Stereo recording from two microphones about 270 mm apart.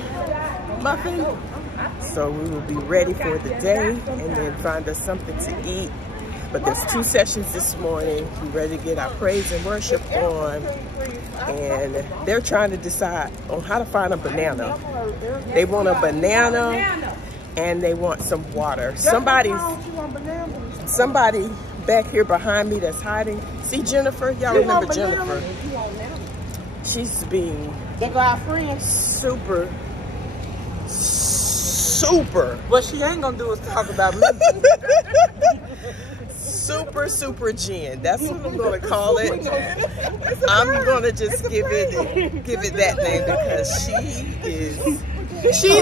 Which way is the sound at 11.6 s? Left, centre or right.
Centre.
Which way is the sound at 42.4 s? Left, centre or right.
Centre.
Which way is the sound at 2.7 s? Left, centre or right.
Centre.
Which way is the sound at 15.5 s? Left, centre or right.
Centre.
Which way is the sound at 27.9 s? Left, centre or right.
Centre.